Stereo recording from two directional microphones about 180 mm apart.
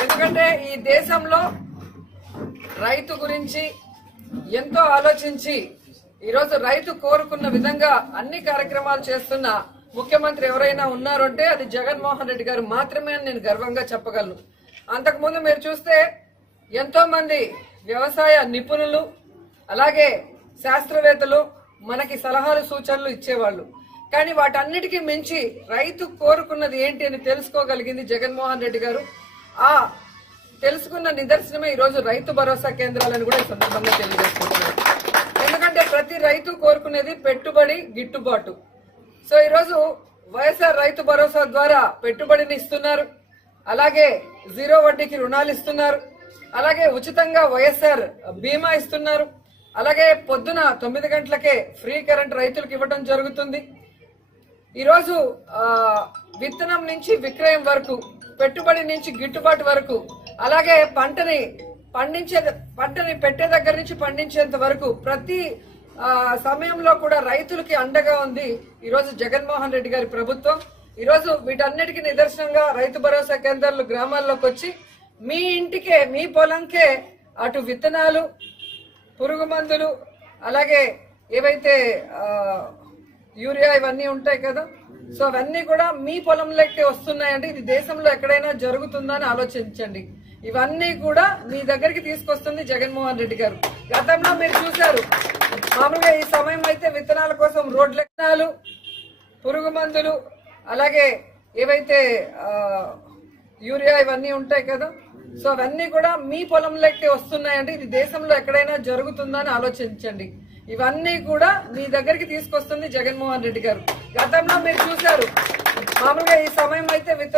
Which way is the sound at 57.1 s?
5° left (ahead or behind).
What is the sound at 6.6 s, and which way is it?
A woman's voice, 5° left (ahead or behind).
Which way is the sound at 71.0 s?
5° left (ahead or behind).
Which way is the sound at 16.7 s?
5° left (ahead or behind).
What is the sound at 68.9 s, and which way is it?
A man's voice, 5° left (ahead or behind).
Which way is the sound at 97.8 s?
5° left (ahead or behind).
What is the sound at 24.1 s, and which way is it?
A woman's voice, 5° left (ahead or behind).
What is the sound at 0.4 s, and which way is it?
A woman's voice, centre (ahead or behind).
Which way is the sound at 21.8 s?
5° left (ahead or behind).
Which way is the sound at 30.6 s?
5° left (ahead or behind).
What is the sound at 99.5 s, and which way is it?
A woman's voice, 5° left (ahead or behind).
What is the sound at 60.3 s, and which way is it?
A man's voice, 5° left (ahead or behind).